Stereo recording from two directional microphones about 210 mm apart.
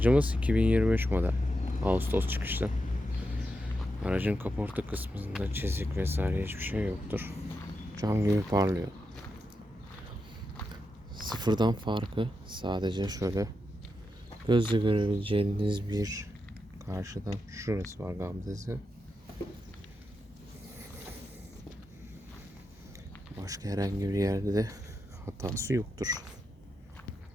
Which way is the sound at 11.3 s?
20° right (ahead or behind).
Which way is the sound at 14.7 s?
25° right (ahead or behind).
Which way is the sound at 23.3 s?
15° right (ahead or behind).